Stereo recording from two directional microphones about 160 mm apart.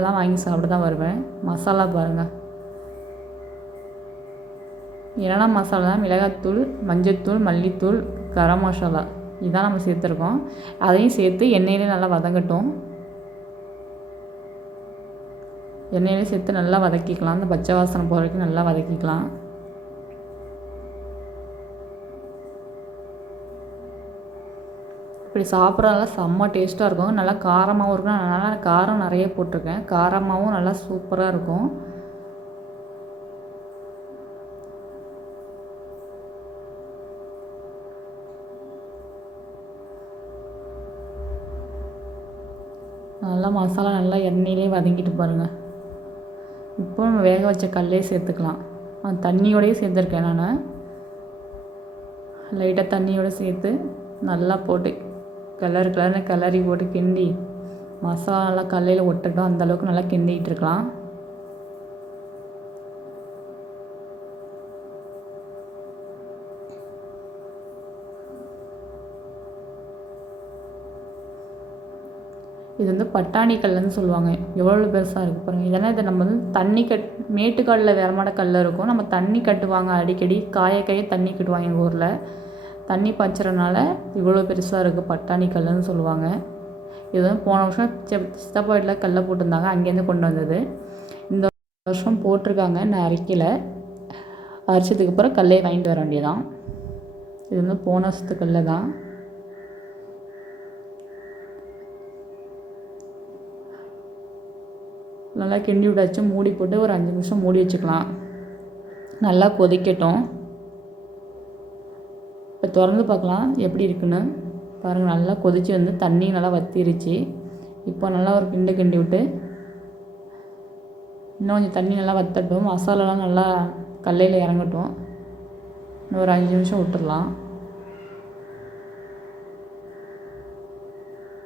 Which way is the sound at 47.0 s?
30° right (ahead or behind).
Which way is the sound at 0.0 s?
30° right (ahead or behind).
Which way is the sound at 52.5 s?
35° right (ahead or behind).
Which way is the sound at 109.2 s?
35° right (ahead or behind).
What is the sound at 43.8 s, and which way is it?
Speech, 35° right (ahead or behind).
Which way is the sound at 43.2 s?
35° right (ahead or behind).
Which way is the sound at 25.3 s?
35° right (ahead or behind).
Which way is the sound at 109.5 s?
35° right (ahead or behind).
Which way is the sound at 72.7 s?
30° right (ahead or behind).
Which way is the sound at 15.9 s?
30° right (ahead or behind).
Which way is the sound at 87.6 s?
30° right (ahead or behind).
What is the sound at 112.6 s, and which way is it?
A woman's voice, 30° right (ahead or behind).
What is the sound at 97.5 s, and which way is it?
A woman's voice, 25° right (ahead or behind).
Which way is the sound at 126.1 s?
30° right (ahead or behind).